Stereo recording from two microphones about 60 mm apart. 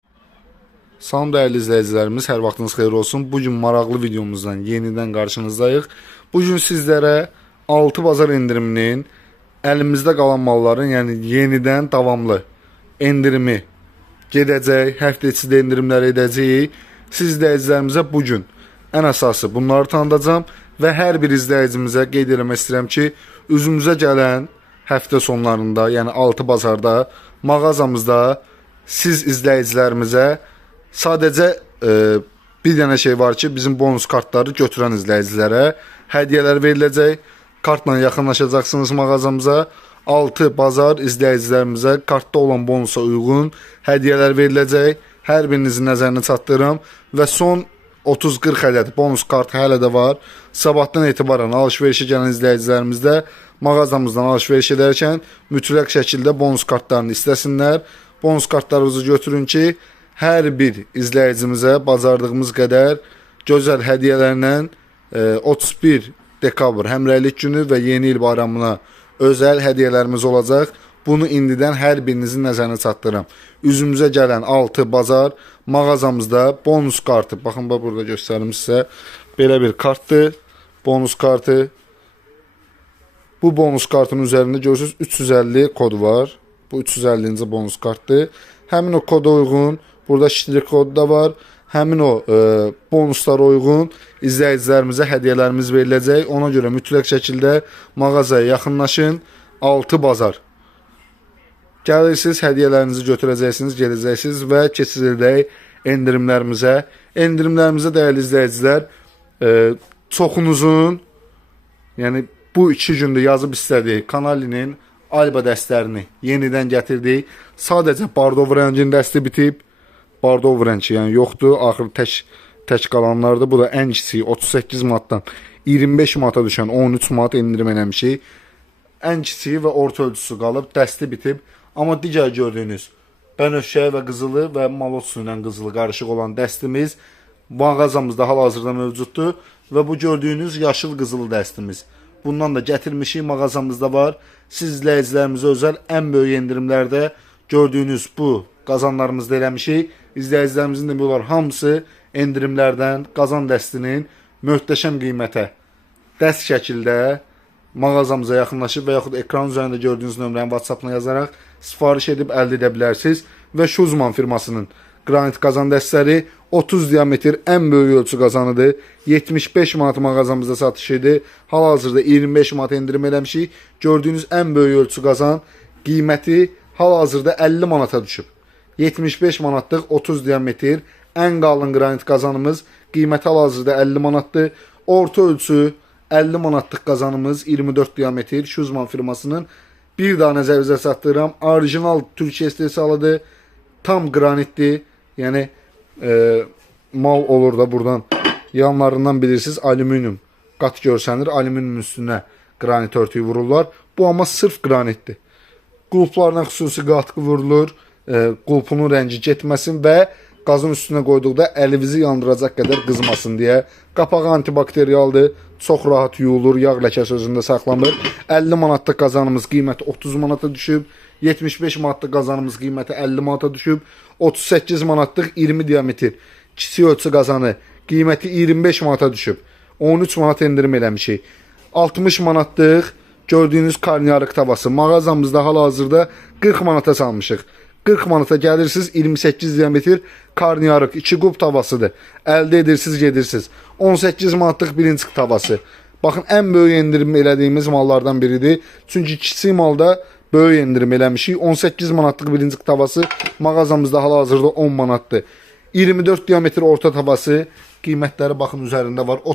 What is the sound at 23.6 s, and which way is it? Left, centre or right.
A man's voice, centre.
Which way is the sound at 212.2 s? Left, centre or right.
Centre.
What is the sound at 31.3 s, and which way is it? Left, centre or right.
A man's voice, centre.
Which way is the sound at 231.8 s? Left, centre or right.
Centre.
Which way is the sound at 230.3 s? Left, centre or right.
Centre.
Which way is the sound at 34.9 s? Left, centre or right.
Centre.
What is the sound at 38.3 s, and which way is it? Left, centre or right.
A man's voice, centre.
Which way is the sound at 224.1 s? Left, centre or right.
Centre.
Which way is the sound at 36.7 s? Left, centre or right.
Centre.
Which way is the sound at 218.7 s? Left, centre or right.
Centre.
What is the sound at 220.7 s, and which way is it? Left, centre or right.
Speech, centre.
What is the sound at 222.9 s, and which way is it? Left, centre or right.
Speech, centre.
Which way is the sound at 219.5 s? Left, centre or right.
Right.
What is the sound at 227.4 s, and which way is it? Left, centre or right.
Speech, centre.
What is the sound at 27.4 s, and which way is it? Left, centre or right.
A man's voice, centre.